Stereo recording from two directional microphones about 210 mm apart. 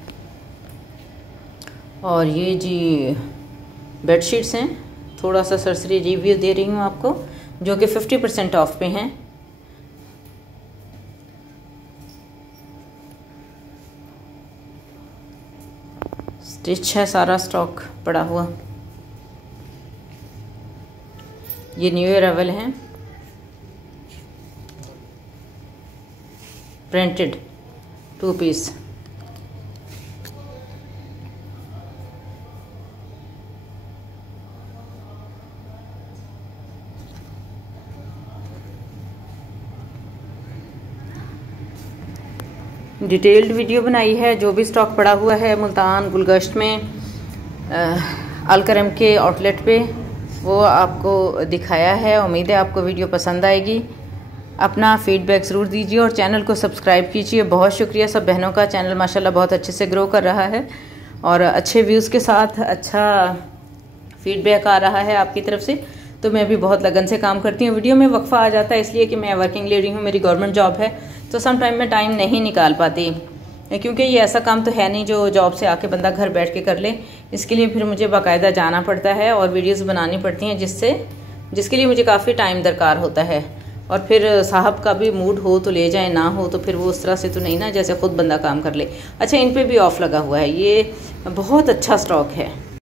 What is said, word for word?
और ये जी बेडशीट्स हैं, थोड़ा सा सरसरी रिव्यू दे रही हूँ आपको, जो कि फिफ्टी परसेंट ऑफ पे हैं। स्टिच है, सारा स्टॉक पड़ा हुआ। ये न्यू अराइवल हैं, printed to piece. Detailed video बनाई है, जो भी स्टॉक पड़ा हुआ है मुल्तान गुलगश्त में अलकरम के आउटलेट पे, वो आपको दिखाया है। उम्मीद है आपको वीडियो पसंद आएगी। अपना फीडबैक ज़रूर दीजिए और चैनल को सब्सक्राइब कीजिए। बहुत शुक्रिया सब बहनों का, चैनल माशाल्लाह बहुत अच्छे से ग्रो कर रहा है और अच्छे व्यूज़ के साथ अच्छा फीडबैक आ रहा है आपकी तरफ से। तो मैं भी बहुत लगन से काम करती हूँ। वीडियो में वक्फा आ जाता है इसलिए कि मैं वर्किंग लेडी हूँ, मेरी गवर्नमेंट जॉब है, तो सम टाइम में टाइम नहीं निकाल पाती, क्योंकि ये ऐसा काम तो है नहीं जो जॉब से आके बंदा घर बैठ के कर ले। इसके लिए फिर मुझे बाकायदा जाना पड़ता है और वीडियोस बनानी पड़ती हैं, जिससे जिसके लिए मुझे काफ़ी टाइम दरकार होता है। और फिर साहब का भी मूड हो तो ले जाए, ना हो तो फिर वो उस तरह से तो नहीं ना जैसे ख़ुद बंदा काम कर ले। अच्छा, इन पे भी ऑफ लगा हुआ है, ये बहुत अच्छा स्टॉक है।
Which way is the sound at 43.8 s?
10° right (ahead or behind).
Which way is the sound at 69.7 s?
5° right (ahead or behind).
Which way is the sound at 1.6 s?
Centre (ahead or behind).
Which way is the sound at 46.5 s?
5° right (ahead or behind).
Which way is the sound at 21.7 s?
5° right (ahead or behind).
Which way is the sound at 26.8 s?
Centre (ahead or behind).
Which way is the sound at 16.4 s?
Centre (ahead or behind).